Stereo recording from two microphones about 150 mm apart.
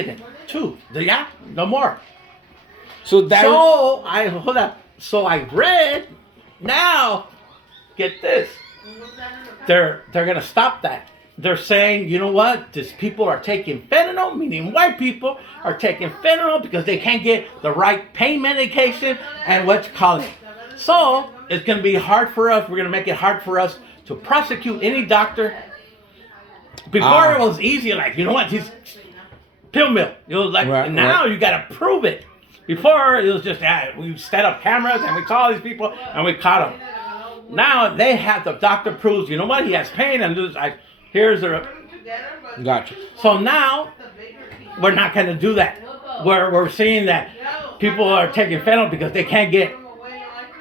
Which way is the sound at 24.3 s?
40° left (ahead or behind).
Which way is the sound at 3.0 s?
35° left (ahead or behind).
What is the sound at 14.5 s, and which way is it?
Speech, 40° left (ahead or behind).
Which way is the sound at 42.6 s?
35° left (ahead or behind).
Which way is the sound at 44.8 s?
45° left (ahead or behind).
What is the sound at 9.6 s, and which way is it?
Speech, 40° left (ahead or behind).